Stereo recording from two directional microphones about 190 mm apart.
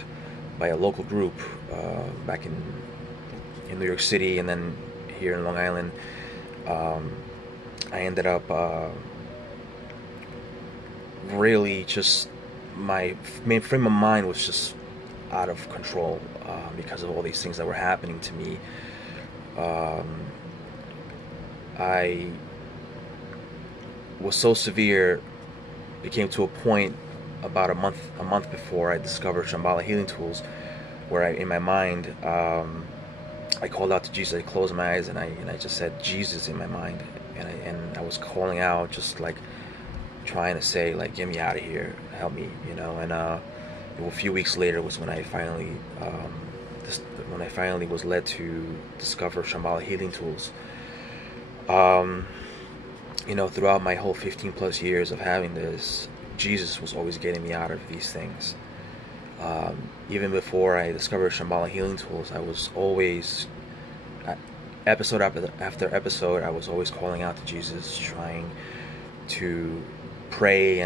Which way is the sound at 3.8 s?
80° right.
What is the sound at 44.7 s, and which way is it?
Speech, 10° right (ahead or behind).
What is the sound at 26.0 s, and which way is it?
Speech, 10° right (ahead or behind).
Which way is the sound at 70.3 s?
10° right (ahead or behind).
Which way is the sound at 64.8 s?
10° right (ahead or behind).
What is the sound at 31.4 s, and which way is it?
Speech, 10° right (ahead or behind).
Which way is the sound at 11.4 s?
70° right (ahead or behind).